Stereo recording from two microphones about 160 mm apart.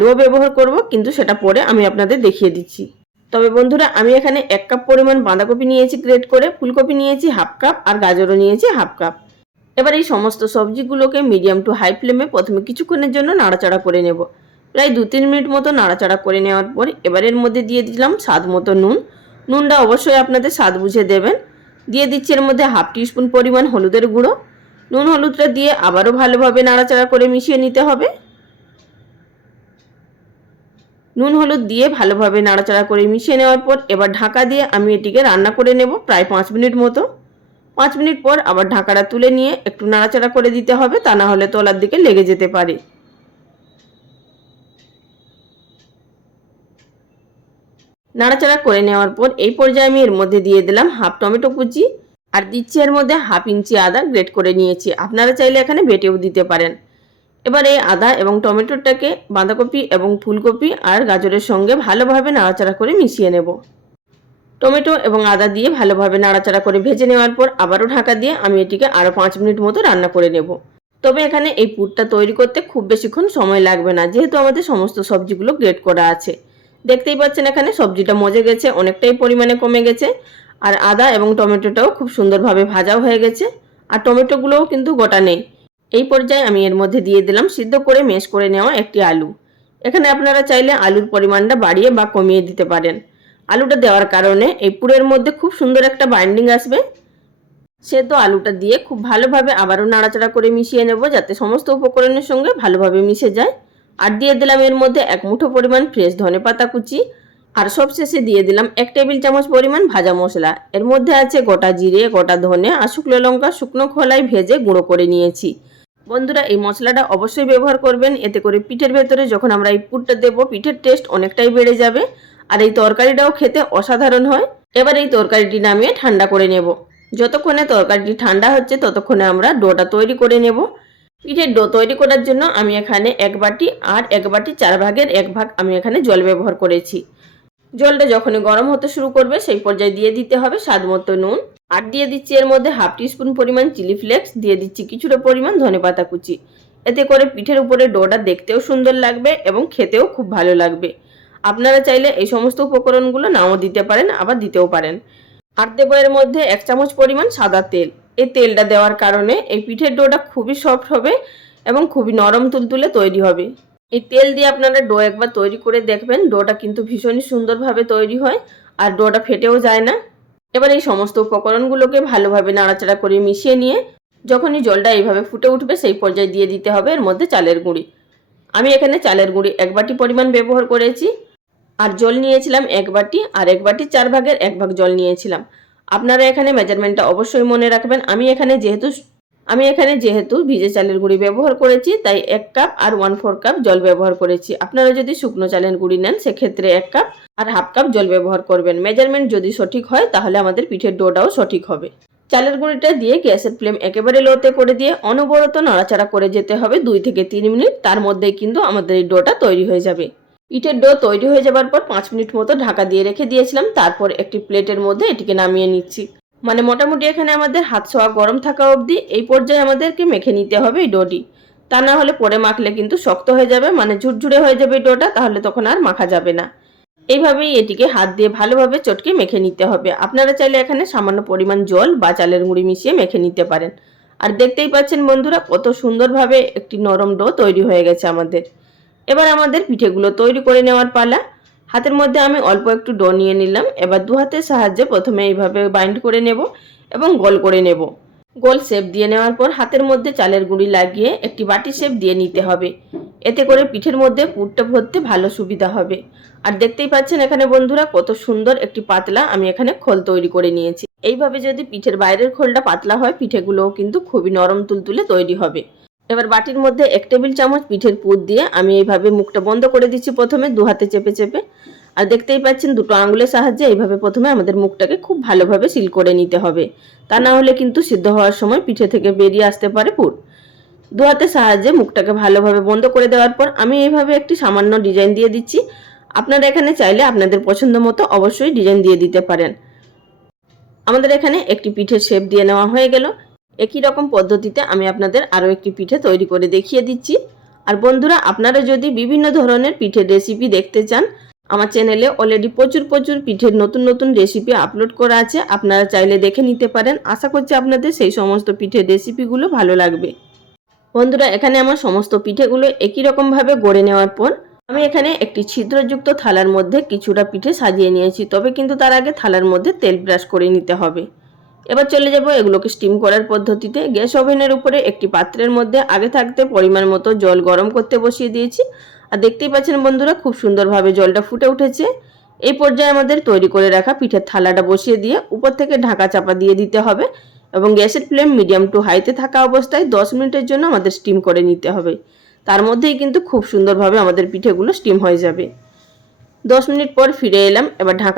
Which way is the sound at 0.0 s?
40° right (ahead or behind).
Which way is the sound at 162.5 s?
35° right (ahead or behind).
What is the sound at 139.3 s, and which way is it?
Speech, 40° right (ahead or behind).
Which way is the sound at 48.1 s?
30° right (ahead or behind).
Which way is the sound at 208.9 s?
35° right (ahead or behind).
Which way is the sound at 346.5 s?
25° right (ahead or behind).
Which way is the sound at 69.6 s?
35° right (ahead or behind).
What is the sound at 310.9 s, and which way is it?
Speech, 25° right (ahead or behind).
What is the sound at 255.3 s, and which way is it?
Speech, 40° right (ahead or behind).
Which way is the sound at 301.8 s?
30° right (ahead or behind).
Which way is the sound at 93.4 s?
40° right (ahead or behind).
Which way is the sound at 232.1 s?
40° right (ahead or behind).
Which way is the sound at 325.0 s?
40° right (ahead or behind).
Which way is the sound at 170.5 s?
30° right (ahead or behind).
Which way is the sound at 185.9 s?
40° right (ahead or behind).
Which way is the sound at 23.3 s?
30° right (ahead or behind).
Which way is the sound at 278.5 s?
35° right (ahead or behind).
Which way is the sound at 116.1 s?
30° right (ahead or behind).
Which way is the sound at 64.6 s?
30° right (ahead or behind).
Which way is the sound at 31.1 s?
25° right (ahead or behind).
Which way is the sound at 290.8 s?
30° right (ahead or behind).